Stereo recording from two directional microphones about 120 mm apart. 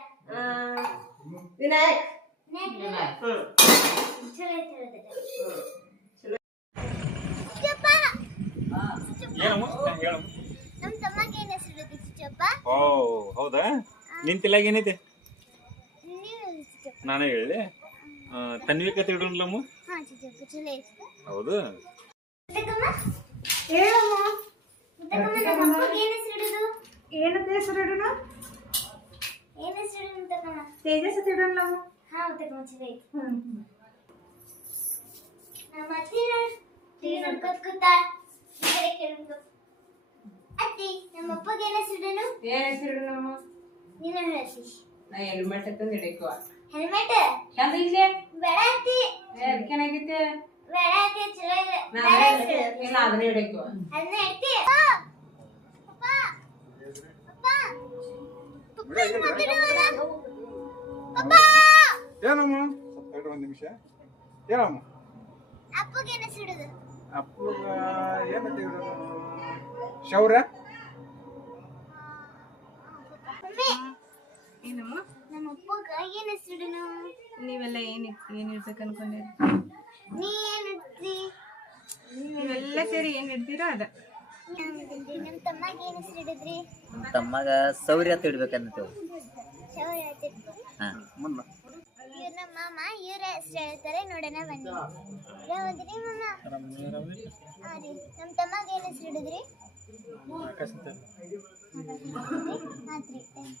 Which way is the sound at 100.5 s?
20° right (ahead or behind).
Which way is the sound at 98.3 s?
5° right (ahead or behind).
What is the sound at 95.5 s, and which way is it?
Speech, 5° right (ahead or behind).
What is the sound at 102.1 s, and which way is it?
Child singing, centre (ahead or behind).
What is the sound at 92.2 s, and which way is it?
Child singing, 5° right (ahead or behind).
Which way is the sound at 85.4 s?
20° right (ahead or behind).